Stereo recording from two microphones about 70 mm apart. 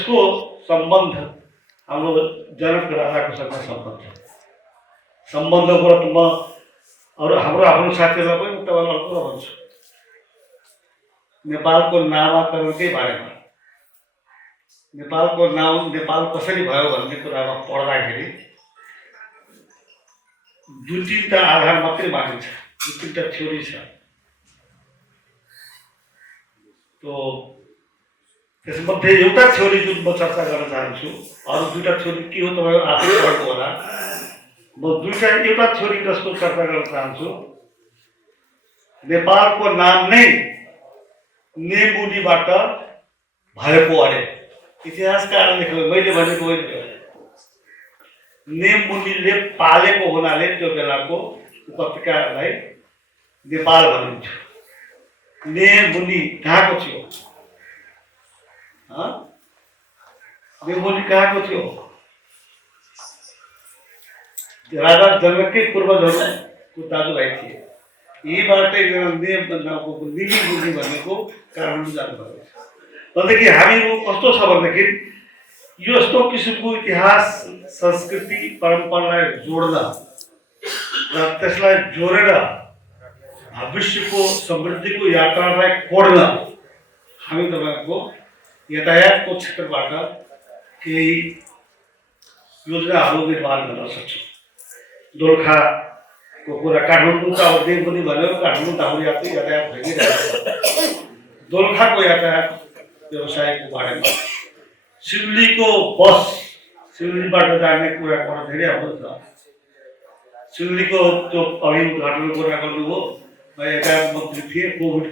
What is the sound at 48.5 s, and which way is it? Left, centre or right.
A man's voice, centre.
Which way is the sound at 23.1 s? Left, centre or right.
Centre.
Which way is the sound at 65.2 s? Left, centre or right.
Centre.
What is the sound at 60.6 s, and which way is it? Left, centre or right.
A man's voice, centre.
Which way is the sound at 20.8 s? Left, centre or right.
Centre.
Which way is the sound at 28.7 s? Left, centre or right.
Centre.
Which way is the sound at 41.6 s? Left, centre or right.
Centre.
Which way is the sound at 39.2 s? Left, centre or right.
Centre.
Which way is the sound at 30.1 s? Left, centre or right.
Centre.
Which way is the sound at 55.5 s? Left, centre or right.
Centre.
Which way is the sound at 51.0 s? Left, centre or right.
Left.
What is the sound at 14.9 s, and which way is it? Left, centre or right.
Speech, centre.